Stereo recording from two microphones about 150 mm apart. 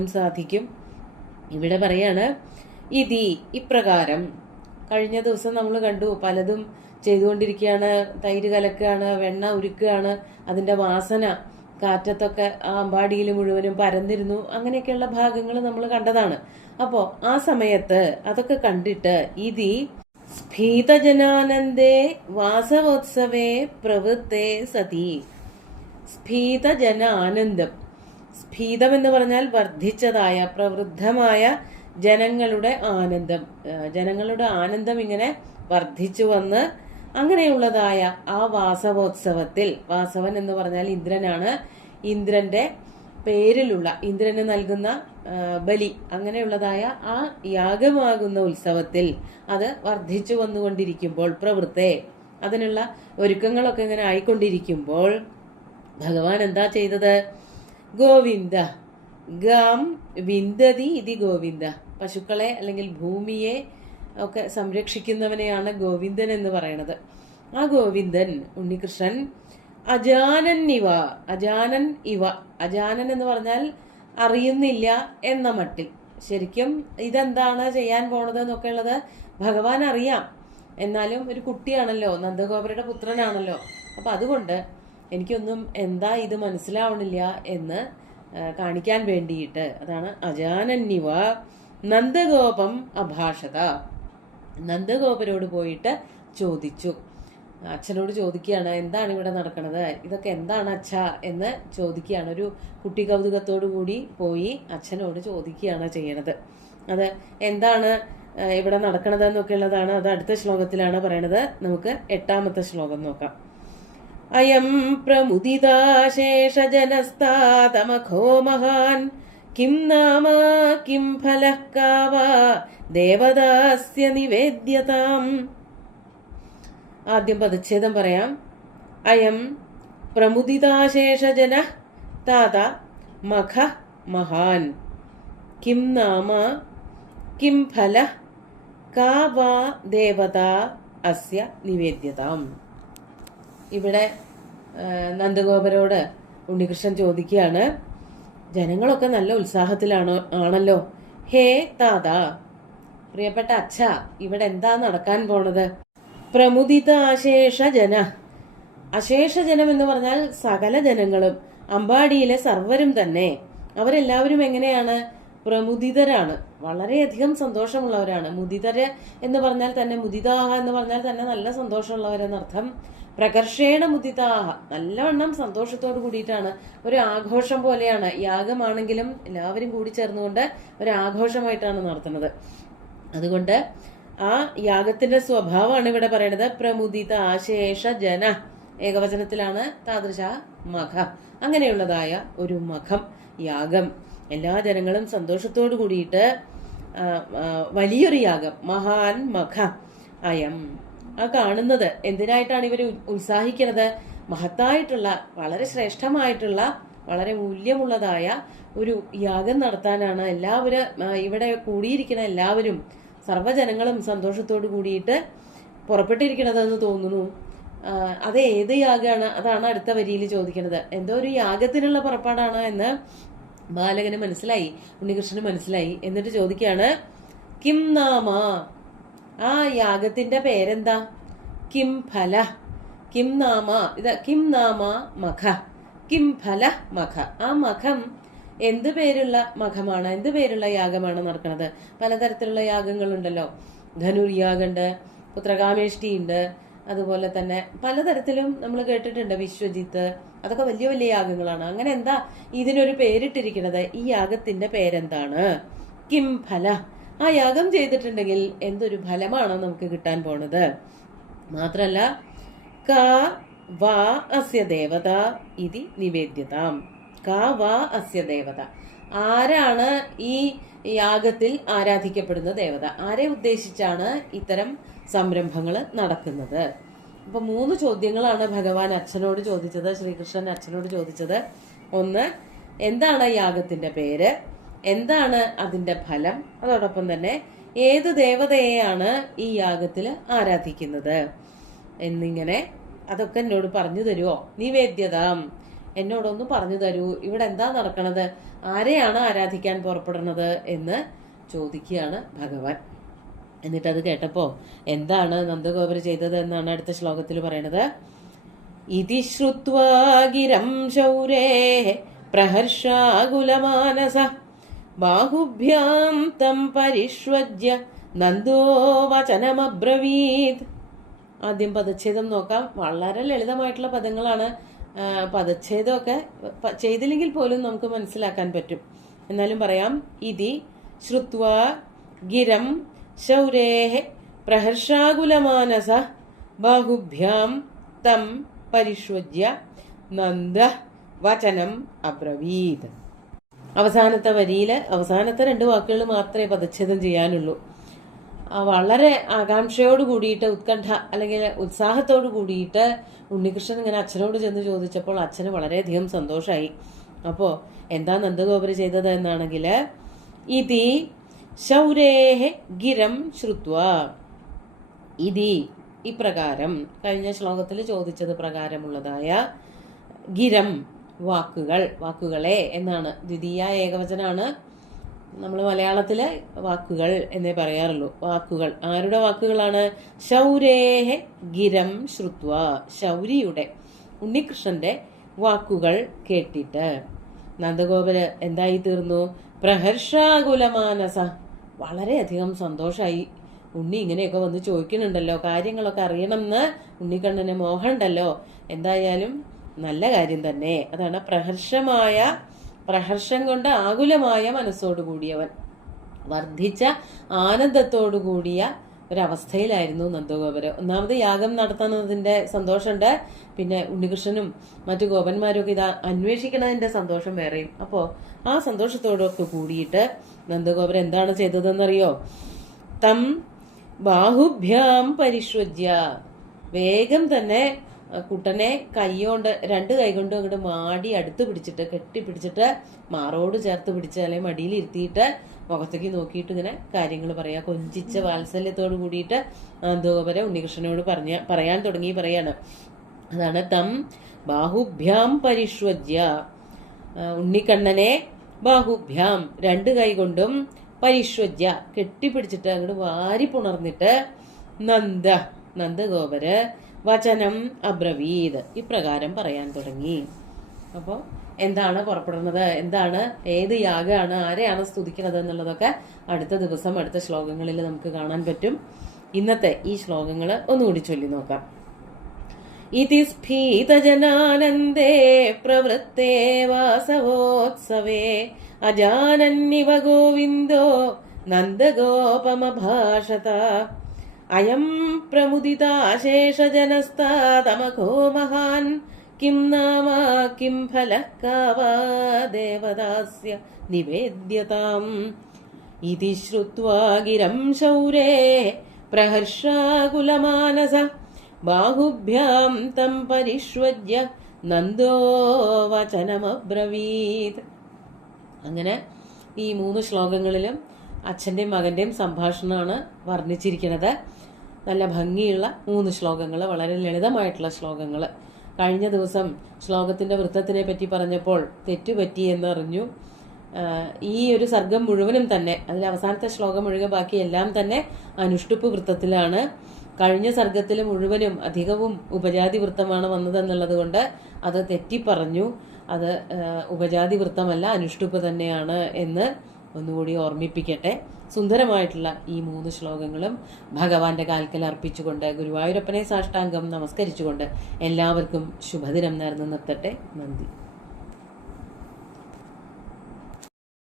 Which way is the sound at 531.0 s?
45° right (ahead or behind).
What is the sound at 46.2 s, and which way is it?
A woman's voice, 55° right (ahead or behind).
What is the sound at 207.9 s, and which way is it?
A woman's voice, 60° right (ahead or behind).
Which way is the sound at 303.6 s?
55° right (ahead or behind).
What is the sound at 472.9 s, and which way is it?
Music, 60° right (ahead or behind).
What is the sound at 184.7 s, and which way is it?
A woman's voice, 65° right (ahead or behind).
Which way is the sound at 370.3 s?
50° right (ahead or behind).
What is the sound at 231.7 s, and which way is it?
A woman's voice, 55° right (ahead or behind).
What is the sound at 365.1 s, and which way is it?
A woman's voice, 55° right (ahead or behind).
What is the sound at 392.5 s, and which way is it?
Speech, 45° right (ahead or behind).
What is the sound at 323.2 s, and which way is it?
A woman's voice, 50° right (ahead or behind).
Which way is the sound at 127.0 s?
65° right (ahead or behind).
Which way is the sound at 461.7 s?
60° right (ahead or behind).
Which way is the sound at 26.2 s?
60° right (ahead or behind).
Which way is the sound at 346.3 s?
50° right (ahead or behind).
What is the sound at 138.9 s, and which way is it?
Speech, 60° right (ahead or behind).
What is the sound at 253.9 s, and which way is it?
A woman's voice, 60° right (ahead or behind).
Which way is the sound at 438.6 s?
50° right (ahead or behind).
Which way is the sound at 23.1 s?
60° right (ahead or behind).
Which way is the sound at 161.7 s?
60° right (ahead or behind).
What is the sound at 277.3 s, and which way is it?
A woman's voice, 55° right (ahead or behind).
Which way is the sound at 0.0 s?
60° right (ahead or behind).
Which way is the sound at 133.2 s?
60° right (ahead or behind).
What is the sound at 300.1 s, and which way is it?
A woman's voice, 55° right (ahead or behind).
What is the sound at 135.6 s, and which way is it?
Mantra, 60° right (ahead or behind).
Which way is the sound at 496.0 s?
50° right (ahead or behind).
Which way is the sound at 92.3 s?
60° right (ahead or behind).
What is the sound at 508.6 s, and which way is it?
A woman's voice, 45° right (ahead or behind).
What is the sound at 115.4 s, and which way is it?
Mantra, 60° right (ahead or behind).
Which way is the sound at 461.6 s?
55° right (ahead or behind).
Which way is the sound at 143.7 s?
60° right (ahead or behind).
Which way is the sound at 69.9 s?
60° right (ahead or behind).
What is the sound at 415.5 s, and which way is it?
A woman's voice, 50° right (ahead or behind).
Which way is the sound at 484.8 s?
55° right (ahead or behind).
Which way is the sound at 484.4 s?
55° right (ahead or behind).